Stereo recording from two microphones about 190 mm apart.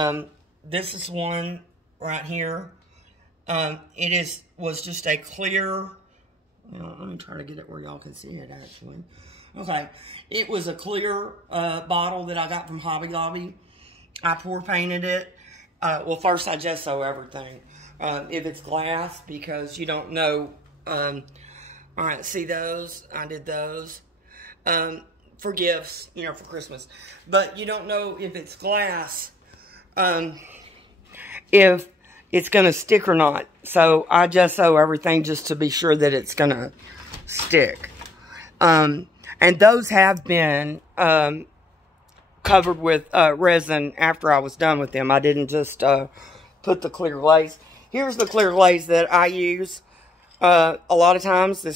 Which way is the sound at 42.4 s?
5° right (ahead or behind).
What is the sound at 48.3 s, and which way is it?
A man's voice, centre (ahead or behind).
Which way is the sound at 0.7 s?
30° right (ahead or behind).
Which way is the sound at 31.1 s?
10° right (ahead or behind).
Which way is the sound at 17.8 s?
35° right (ahead or behind).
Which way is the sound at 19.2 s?
50° right (ahead or behind).